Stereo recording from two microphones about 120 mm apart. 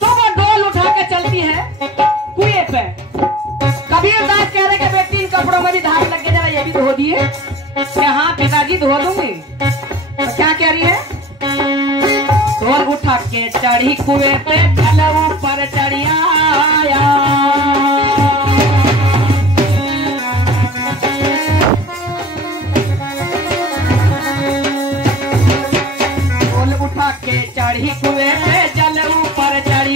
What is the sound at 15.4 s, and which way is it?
Music, 45° right (ahead or behind).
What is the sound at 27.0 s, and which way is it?
Music, 35° right (ahead or behind).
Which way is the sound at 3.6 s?
40° right (ahead or behind).